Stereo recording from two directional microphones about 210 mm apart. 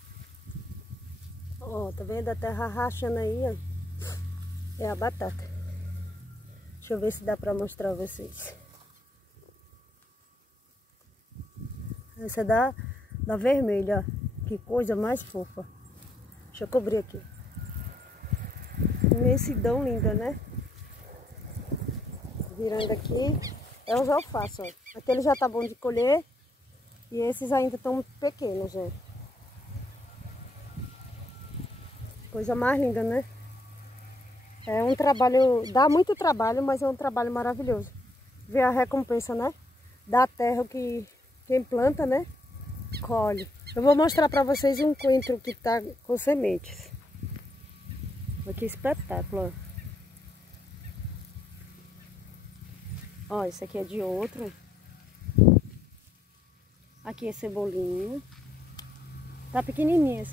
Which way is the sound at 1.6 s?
10° left (ahead or behind).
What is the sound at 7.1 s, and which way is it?
Speech, 5° left (ahead or behind).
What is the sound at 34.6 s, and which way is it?
Speech, 10° left (ahead or behind).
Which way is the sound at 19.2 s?
5° left (ahead or behind).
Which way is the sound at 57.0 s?
5° right (ahead or behind).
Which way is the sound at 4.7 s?
15° left (ahead or behind).